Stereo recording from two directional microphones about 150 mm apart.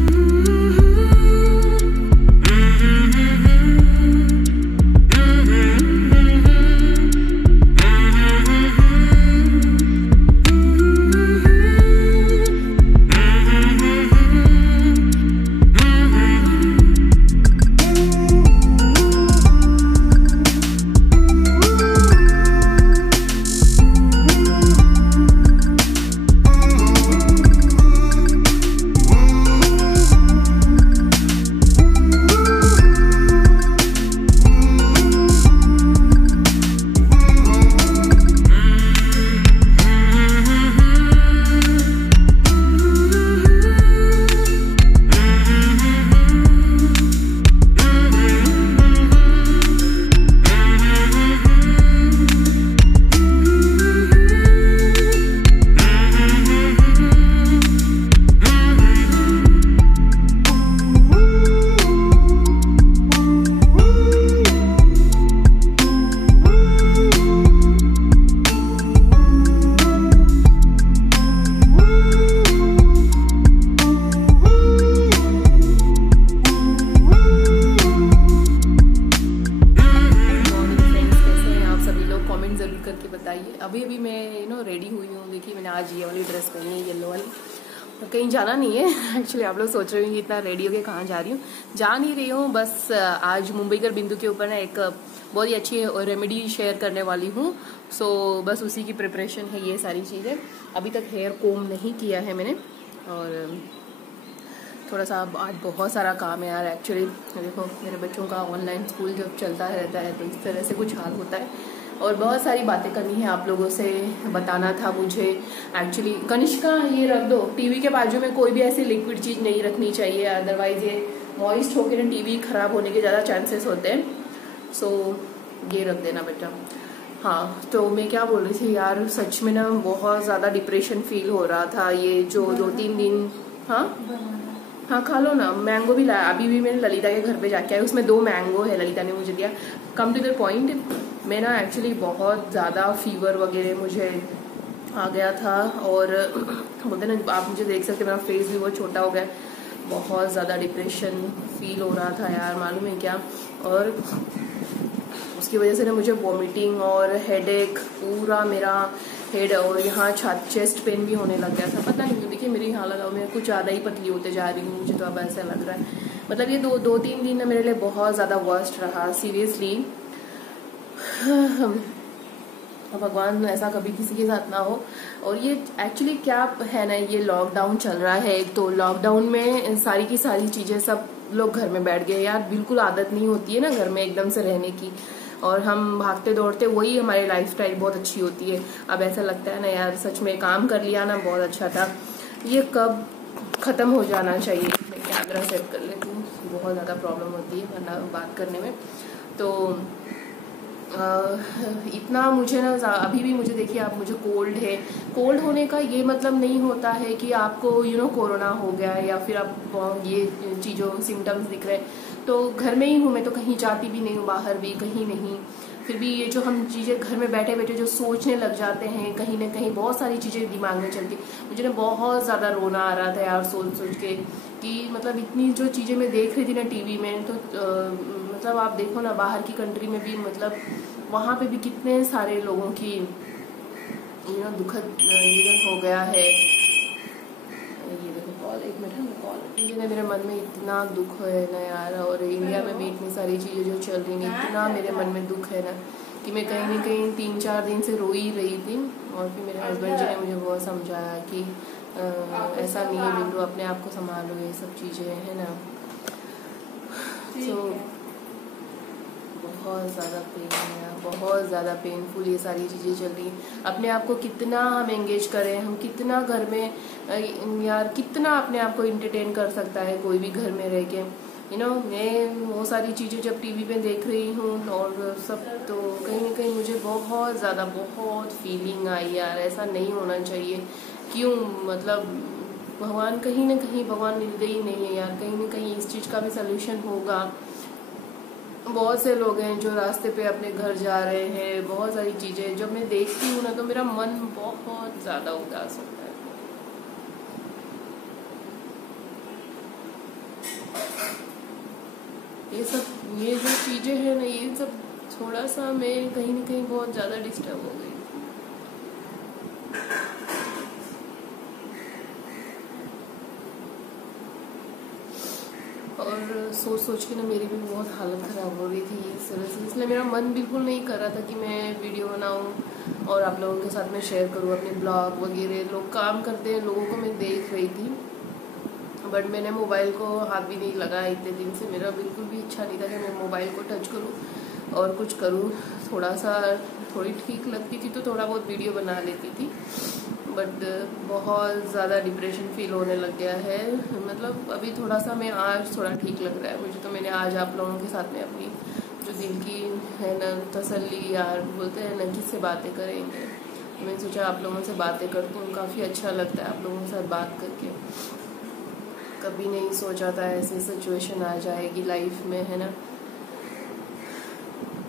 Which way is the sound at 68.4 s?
Centre (ahead or behind).